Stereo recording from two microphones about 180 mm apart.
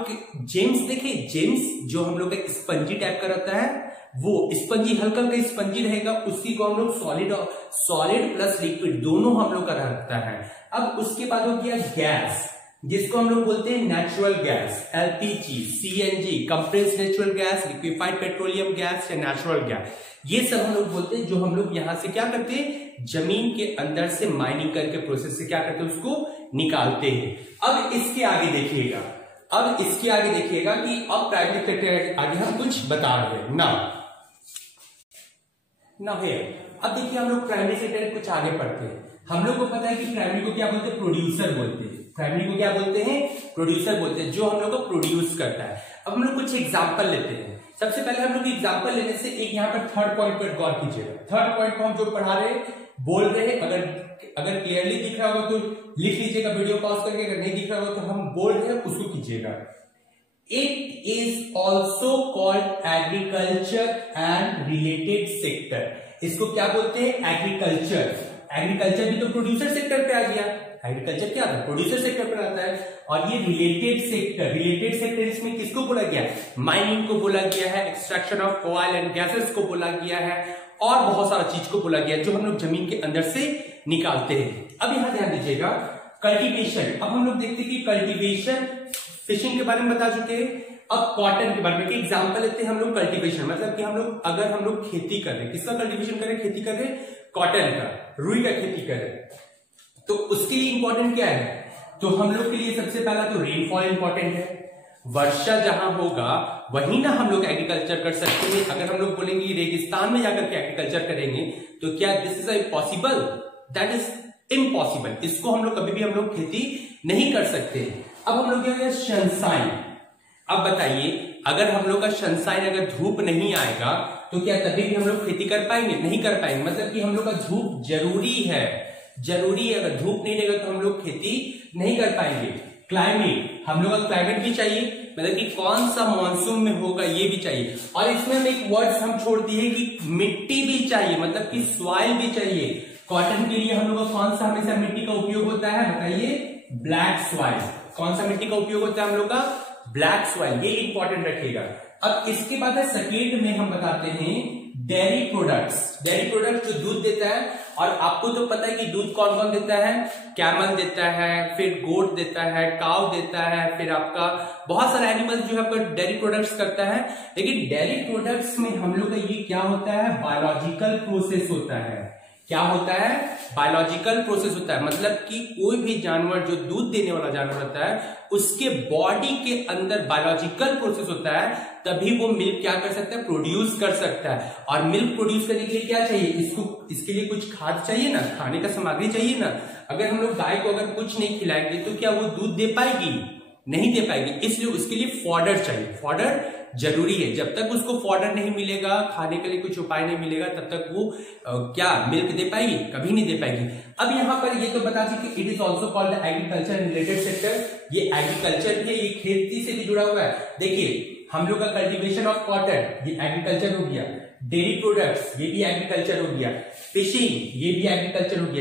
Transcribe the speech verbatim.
James देखिए, James जो हम लोग का स्पंजी टाइप का रहता है, वो स्पंजी हल्का हल्का स्पंजी रहेगा, उसी को हम लोग सॉलिड और सॉलिड प्लस लिक्विड दोनों हम लोग का रहता है। अब उसके बाद हो गया गैस, जिसको हम लोग बोलते हैं natural gas, LPG, CNG, compressed natural gas, liquefied petroleum gas या नेचुरल गैस, ये सब हम लोग बोलते हैं। जो हम लोग यहां से क्या करते हैं, जमीन के अंदर से माइनिंग करके प्रोसेस से क्या करते हैं, उसको निकालते हैं। अब इसके आगे देखिएगा, अब इसके आगे देखिएगा कि अब प्राइमरी फैक्टर आगे हम कुछ बता रहे हैं ना ना है। अब देखिए हम लोग प्राइमरी सेक्टर कुछ आगे पढ़ते हैं। हम लोग को पता है कि प्राइमरी को क्या बोलते हैं, प्रोड्यूसर बोलते हैं। प्राइमरी को क्या बोलते हैं, प्रोड्यूसर बोलते हैं, जो हम लोग को प्रोड्यूस करता है। अब हम लोग कुछ एग्जांपल लेते हैं। सबसे पहले हम लोग एग्जांपल लेने से एक यहाँ पर थर्ड पॉइंट पर गौर कीजिएगा। थर्ड पॉइंट को हम जो पढ़ा रहे बोल रहे हैं, अगर अगर क्लियरली दिख रहा होगा तो लिख लीजिएगा वीडियो पॉज करके, अगर नहीं दिख रहा होगा तो हम बोल रहे हैं उसको कीजिएगा। It is also called agriculture and related sector. इसको क्या बोलते हैं, एग्रीकल्चर। एग्रीकल्चर भी तो प्रोड्यूसर सेक्टर पे आ गया, एग्रीकल्चर क्या था, प्रोड्यूसर सेक्टर पर आता है। और ये रिलेटेड सेक्टर, रिलेटेड सेक्टर इसमें किसको बोला गया, माइनिंग को बोला गया है, extraction of oil and gases को बोला गया है, और बहुत सारा चीज को बोला गया जो हम लोग जमीन के अंदर से निकालते हैं। अब यहां ध्यान दीजिएगा, कल्टीवेशन। अब हम लोग देखते हैं कि कल्टीवेशन, फिशिंग के बारे में बता चुके हैं। अब कॉटन के बारे में एग्जांपल लेते हैं हम लोग। कल्टीवेशन मतलब कि हम लोग अगर हम लोग खेती कर रहे हैं, किसका कल्टीवेशन कर रहे हैं, खेती कर रहे हैं कॉटन का, रुई का खेती कर रहे हैं, तो उसके लिए इंपॉर्टेंट क्या है, तो हम लोग के लिए सबसे पहला तो रेनफॉल इंपॉर्टेंट है। वर्षा जहां होगा वहीं ना हम लोग एग्रीकल्चर कर सकते हैं। अगर हम लोग बोलेंगे रेगिस्तान में जाकर के एग्रीकल्चर करेंगे तो क्या this is impossible, that is impossible. इसको हम लोग कभी भी हम लोग खेती नहीं कर सकते। अब हम लोग क्या करें, सनशाइन। अब बताइए, अगर हम लोग का सनशाइन, अगर धूप नहीं आएगा तो क्या तभी भी हम लोग खेती कर पाएंगे, नहीं कर पाएंगे। मतलब कि हम लोग का धूप जरूरी है, जरूरी है। अगर धूप नहीं रहेगा तो हम लोग खेती नहीं कर पाएंगे। क्लाइमेट, हम लोग का क्लाइमेट भी चाहिए, मतलब कि कौन सा मॉनसून में होगा ये भी चाहिए। और इसमें हम एक वर्ड्स हम छोड़ दिए कि मिट्टी भी चाहिए, मतलब कि सॉइल भी चाहिए। कॉटन के लिए हम लोग का कौन सा हमेशा मिट्टी का उपयोग होता है, बताइए, ब्लैक सॉइल। कौन सा मिट्टी का उपयोग होता है हम लोग का, ब्लैक सॉइल। ये इंपॉर्टेंट रखिएगा। अब इसके बाद है सेकेंड में हम बताते हैं डेयरी प्रोडक्ट्स। डेयरी प्रोडक्ट जो दूध देता है, और आपको तो पता है कि दूध कौन कौन देता है, कैमल देता है, फिर गोट देता है, काव देता है, फिर आपका बहुत सारे एनिमल्स जो है आपका डेयरी प्रोडक्ट्स करता है। लेकिन डेयरी प्रोडक्ट्स में हम लोग का ये क्या होता है, बायोलॉजिकल प्रोसेस होता है। क्या होता है, बायोलॉजिकल प्रोसेस होता है। मतलब कि कोई भी जानवर जो दूध देने वाला जानवर होता है, उसके बॉडी के अंदर बायोलॉजिकल प्रोसेस होता है, तभी वो मिल्क क्या कर सकता है, प्रोड्यूस कर सकता है। और मिल्क प्रोड्यूस करने के लिए क्या चाहिए, इसको इसके लिए कुछ खाद चाहिए ना, खाने का सामग्री चाहिए ना। अगर हम लोग गाय को अगर कुछ नहीं खिलाएंगे तो क्या वो दूध दे पाएगी, नहीं दे पाएगी। इसलिए उसके लिए फॉडर चाहिए, फॉडर जरूरी है। जब तक उसको फॉडर नहीं मिलेगा, खाने के लिए कुछ उपाय नहीं मिलेगा, तब तक वो आ, क्या मिल्क दे पाएगी, कभी नहीं दे पाएगी। अब यहाँ पर ये तो बता चुके कि it is also called agriculture related sector. ये एग्रीकल्चर भी है, ये खेती से भी जुड़ा हुआ है। देखिए हम लोग का कल्टीवेशन ऑफ कॉटन, ये एग्रीकल्चर हो गया। डेयरी प्रोडक्ट्स, ये भी एग्रीकल्चर हो गया। फिशिंग, ये भी एग्रीकल्चर हो गया।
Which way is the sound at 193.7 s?
Centre (ahead or behind).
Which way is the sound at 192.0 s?
5° right (ahead or behind).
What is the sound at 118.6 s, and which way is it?
A man's voice, centre (ahead or behind).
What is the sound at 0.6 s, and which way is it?
Speech, 5° left (ahead or behind).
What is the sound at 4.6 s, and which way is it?
Speech, 5° left (ahead or behind).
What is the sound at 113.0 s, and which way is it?
A man's voice, 5° right (ahead or behind).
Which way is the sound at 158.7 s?
10° right (ahead or behind).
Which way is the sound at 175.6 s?
Centre (ahead or behind).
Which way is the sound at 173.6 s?
5° right (ahead or behind).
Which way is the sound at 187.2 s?
10° right (ahead or behind).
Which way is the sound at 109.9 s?
10° right (ahead or behind).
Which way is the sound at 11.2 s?
10° left (ahead or behind).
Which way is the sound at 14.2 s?
15° left (ahead or behind).